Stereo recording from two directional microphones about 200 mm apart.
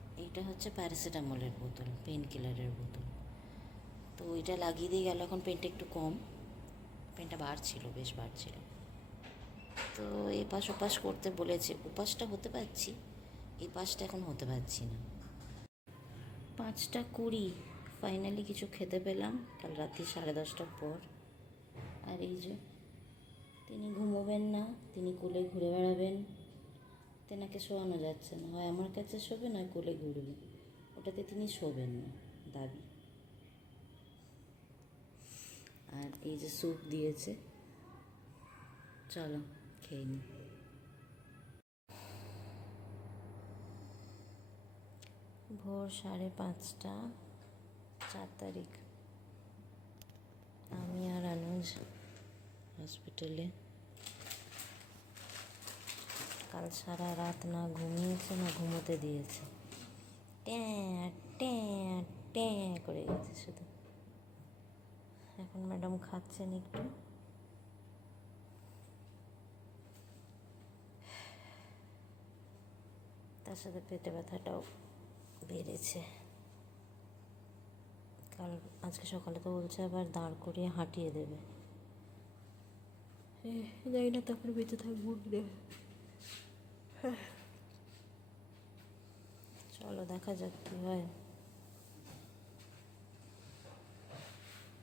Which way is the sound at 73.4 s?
5° left (ahead or behind).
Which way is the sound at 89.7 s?
5° left (ahead or behind).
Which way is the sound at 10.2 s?
Centre (ahead or behind).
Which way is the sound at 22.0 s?
35° left (ahead or behind).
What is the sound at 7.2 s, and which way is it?
Speech, centre (ahead or behind).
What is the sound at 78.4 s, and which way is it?
A woman's voice, 5° left (ahead or behind).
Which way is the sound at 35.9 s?
15° left (ahead or behind).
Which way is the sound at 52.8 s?
35° right (ahead or behind).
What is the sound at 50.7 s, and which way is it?
Zipper, centre (ahead or behind).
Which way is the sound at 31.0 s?
30° left (ahead or behind).